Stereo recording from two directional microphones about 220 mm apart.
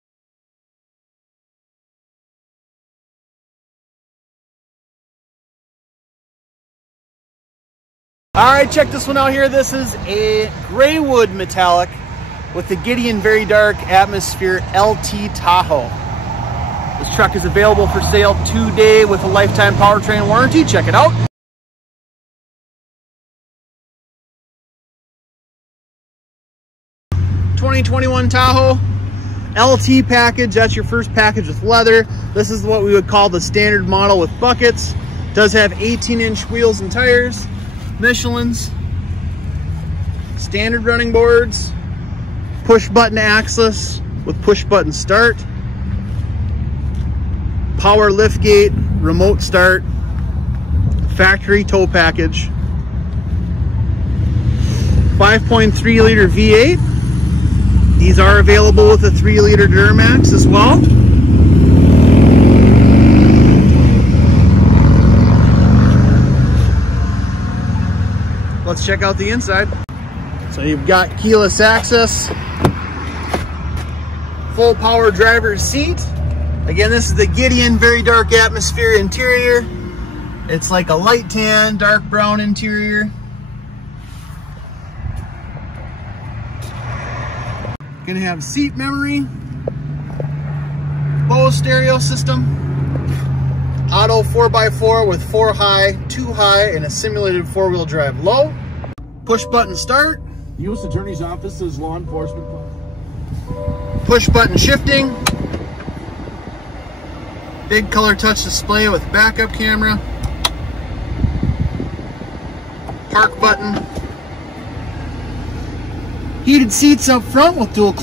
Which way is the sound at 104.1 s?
15° right (ahead or behind).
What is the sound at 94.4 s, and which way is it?
Speech, 15° right (ahead or behind).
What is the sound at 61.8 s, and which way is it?
Vehicle, 30° left (ahead or behind).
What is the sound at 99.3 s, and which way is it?
Speech, 30° right (ahead or behind).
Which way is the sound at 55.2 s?
10° right (ahead or behind).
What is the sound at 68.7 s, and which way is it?
Speech, 10° right (ahead or behind).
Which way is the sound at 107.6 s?
20° right (ahead or behind).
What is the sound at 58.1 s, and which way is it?
Speech, 5° right (ahead or behind).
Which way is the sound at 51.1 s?
10° right (ahead or behind).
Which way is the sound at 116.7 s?
30° right (ahead or behind).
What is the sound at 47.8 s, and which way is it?
Speech, 10° right (ahead or behind).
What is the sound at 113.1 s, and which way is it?
Speech, 20° right (ahead or behind).